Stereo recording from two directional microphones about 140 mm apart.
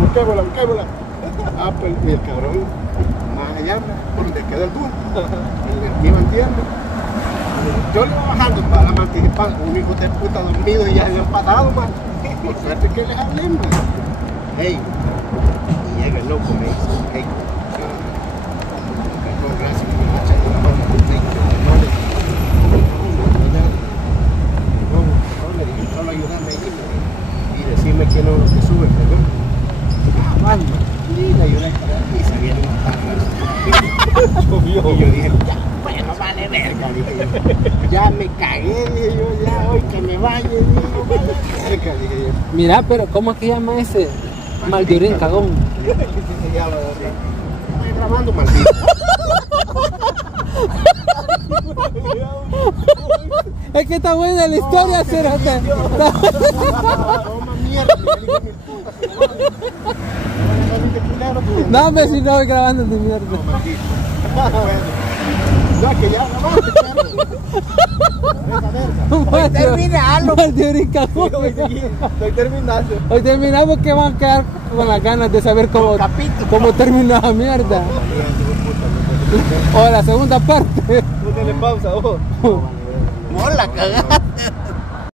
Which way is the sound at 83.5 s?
85° left.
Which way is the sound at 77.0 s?
35° left (ahead or behind).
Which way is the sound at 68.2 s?
30° left (ahead or behind).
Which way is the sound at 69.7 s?
90° left.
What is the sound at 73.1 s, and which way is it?
Speech, 35° left (ahead or behind).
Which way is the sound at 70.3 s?
50° right (ahead or behind).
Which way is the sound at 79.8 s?
30° left (ahead or behind).